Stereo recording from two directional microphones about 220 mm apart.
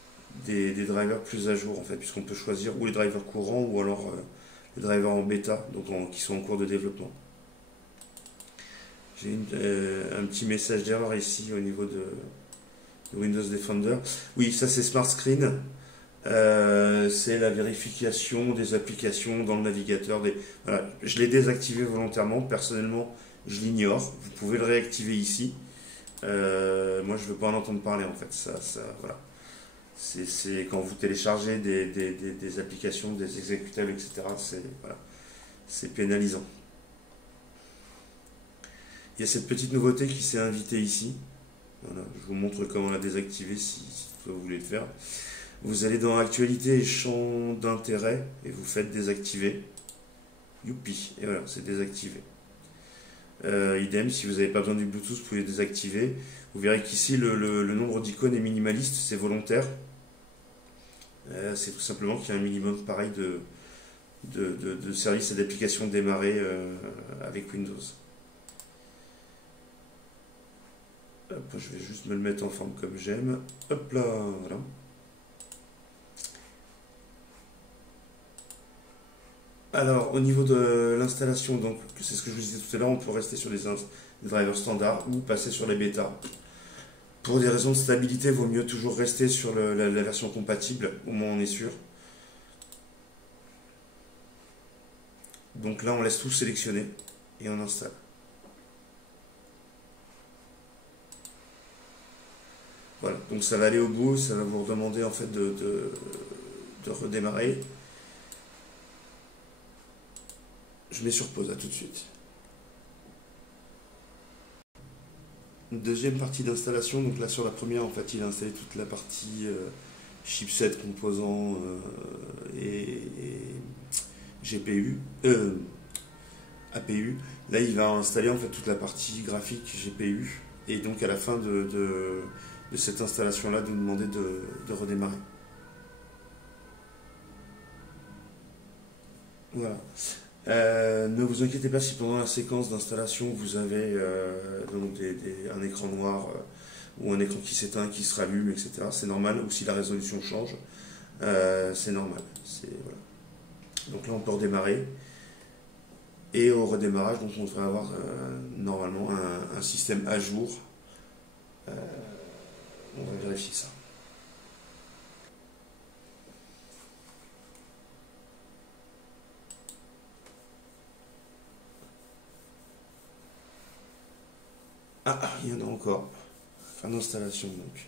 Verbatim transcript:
des, des drivers plus à jour en fait, puisqu'on peut choisir ou les drivers courants ou alors euh, les drivers en bêta, donc en, qui sont en cours de développement. J'ai euh, un petit message d'erreur ici au niveau de, de Windows Defender. Oui, ça c'est Smart Screen. Euh, c'est la vérification des applications dans le navigateur. Des, voilà. Je l'ai désactivé volontairement. Personnellement, je l'ignore. Vous pouvez le réactiver ici. Euh, moi, je ne veux pas en entendre parler en fait. Ça, ça, voilà. C'est quand vous téléchargez des, des, des, des applications, des exécutables, et cetera. C'est voilà. C'est pénalisant. Il y a cette petite nouveauté qui s'est invitée ici. Voilà. Je vous montre comment la désactiver si, si vous voulez le faire. Vous allez dans Actualité et champ d'intérêt et vous faites désactiver. Youpi. Et voilà, c'est désactivé. Euh, idem, si vous n'avez pas besoin du Bluetooth, vous pouvez désactiver. Vous verrez qu'ici, le, le, le nombre d'icônes est minimaliste, c'est volontaire. Euh, c'est tout simplement qu'il y a un minimum pareil de, de, de, de services et d'applications démarrées euh, avec Windows. Hop, je vais juste me le mettre en forme comme j'aime. Hop là, voilà. Alors, au niveau de l'installation, donc c'est ce que je vous disais tout à l'heure, on peut rester sur des, des drivers standards ou passer sur les bêtas. Pour des raisons de stabilité, il vaut mieux toujours rester sur le, la, la version compatible, au moins on est sûr. Donc là, on laisse tout sélectionner et on installe. Voilà, donc ça va aller au bout, ça va vous redemander en fait de, de, de redémarrer. Je mets sur pause, à tout de suite. Deuxième partie d'installation, donc là sur la première, en fait, il a installé toute la partie euh, chipset, composants euh, et, et G P U, euh, A P U. Là, il va installer en fait toute la partie graphique G P U. Et donc à la fin de, de, de cette installation-là, de nous demander de, de redémarrer. Voilà. Euh, ne vous inquiétez pas si pendant la séquence d'installation vous avez euh, donc des, des, un écran noir euh, ou un écran qui s'éteint, qui se rallume, et cetera. C'est normal, ou si la résolution change, euh, c'est normal. Voilà. Donc là on peut redémarrer. Et au redémarrage, donc on devrait avoir euh, normalement un, un système à jour. Euh, on va vérifier ça. Ah, il y en a encore. Fin d'installation donc.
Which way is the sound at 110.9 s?
45° left (ahead or behind).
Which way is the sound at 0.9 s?
50° left (ahead or behind).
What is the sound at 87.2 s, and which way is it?
Speech, 50° left (ahead or behind).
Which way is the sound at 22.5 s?
50° left (ahead or behind).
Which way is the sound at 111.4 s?
40° left (ahead or behind).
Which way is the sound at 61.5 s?
50° left (ahead or behind).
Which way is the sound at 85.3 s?
50° left (ahead or behind).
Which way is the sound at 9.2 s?
50° left (ahead or behind).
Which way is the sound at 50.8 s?
50° left (ahead or behind).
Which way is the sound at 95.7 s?
50° left (ahead or behind).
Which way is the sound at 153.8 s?
50° left (ahead or behind).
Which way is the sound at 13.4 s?
50° left (ahead or behind).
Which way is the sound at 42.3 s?
50° left (ahead or behind).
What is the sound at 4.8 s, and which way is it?
Speech, 50° left (ahead or behind).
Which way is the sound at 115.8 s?
35° left (ahead or behind).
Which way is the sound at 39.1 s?
50° left (ahead or behind).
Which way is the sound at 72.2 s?
50° left (ahead or behind).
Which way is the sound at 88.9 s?
50° left (ahead or behind).